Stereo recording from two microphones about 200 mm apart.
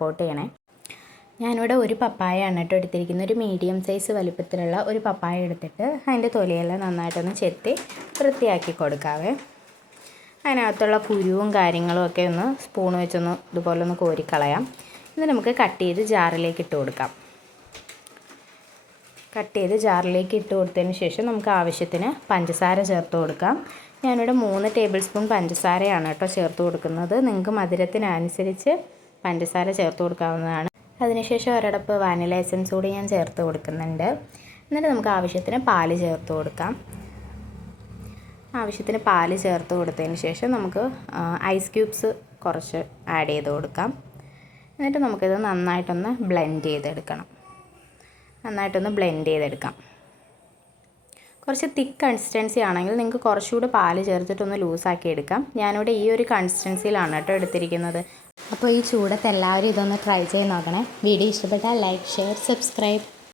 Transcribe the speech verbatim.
Support ചെയ്യണേ. ഞാനിവിടെ ഒരു പപ്പായയാണ് കേട്ടോ എടുത്തിരിക്കുന്നത്. ഒരു മീഡിയം സൈസ് വലുപ്പത്തിലുള്ള ഒരു പപ്പായ എടുത്തിട്ട് അതിൻ്റെ തൊലിയെല്ലാം നന്നായിട്ടൊന്ന് ചെത്തി വൃത്തിയാക്കി കൊടുക്കാവേ. അതിനകത്തുള്ള കുരുവും കാര്യങ്ങളും ഒക്കെ ഒന്ന് സ്പൂൺ വെച്ചൊന്ന് ഇതുപോലെ ഒന്ന് കോരിക്കളയാം. ഇത് നമുക്ക് കട്ട് ചെയ്ത് ജാറിലേക്ക് ഇട്ട് കൊടുക്കാം. കട്ട് ചെയ്ത് ജാറിലേക്ക് ഇട്ട് കൊടുത്തതിന് ശേഷം നമുക്ക് ആവശ്യത്തിന് പഞ്ചസാര ചേർത്ത് കൊടുക്കാം. ഞാനിവിടെ മൂന്ന് ടേബിൾ സ്പൂൺ പഞ്ചസാരയാണ് കേട്ടോ ചേർത്ത് കൊടുക്കുന്നത്. നിങ്ങൾക്ക് മധുരത്തിനനുസരിച്ച് പഞ്ചസാര ചേർത്ത് കൊടുക്കാവുന്നതാണ്. അതിനുശേഷം ഒരടപ്പ് വാനില എസൻസ് കൂടി ഞാൻ ചേർത്ത് കൊടുക്കുന്നുണ്ട്. എന്നിട്ട് നമുക്ക് ആവശ്യത്തിന് പാല് ചേർത്ത് കൊടുക്കാം. ആവശ്യത്തിന് പാല് ചേർത്ത് കൊടുത്തതിന് ശേഷം നമുക്ക് ഐസ് ക്യൂബ്സ് കുറച്ച് ആഡ് ചെയ്ത് കൊടുക്കാം. എന്നിട്ട് നമുക്കിത് നന്നായിട്ടൊന്ന് ബ്ലെൻഡ് ചെയ്തെടുക്കണം. നന്നായിട്ടൊന്ന് ബ്ലെൻഡ് ചെയ്തെടുക്കാം. കുറച്ച് തിക്ക് കൺസിസ്റ്റൻസി ആണെങ്കിൽ നിങ്ങൾക്ക് കുറച്ചുകൂടി പാല് ചേർത്തിട്ടൊന്ന് ലൂസാക്കി എടുക്കാം. ഞാനിവിടെ ഈ ഒരു കൺസിസ്റ്റൻസിയിലാണ് കേട്ടോ എടുത്തിരിക്കുന്നത്. അപ്പോൾ ഈ ചൂടത്ത് എല്ലാവരും ഇതൊന്ന് ട്രൈ ചെയ്ത് നോക്കണേ. വീഡിയോ ഇഷ്ടപ്പെട്ടാൽ ലൈക്ക്, ഷെയർ, സബ്സ്ക്രൈബ്.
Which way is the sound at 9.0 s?
15° left (ahead or behind).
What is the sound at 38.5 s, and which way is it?
A woman's voice, 5° left (ahead or behind).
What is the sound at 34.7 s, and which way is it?
A woman's voice, 5° left (ahead or behind).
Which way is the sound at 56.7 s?
5° left (ahead or behind).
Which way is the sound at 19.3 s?
10° left (ahead or behind).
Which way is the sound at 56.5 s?
10° right (ahead or behind).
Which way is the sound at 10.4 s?
5° left (ahead or behind).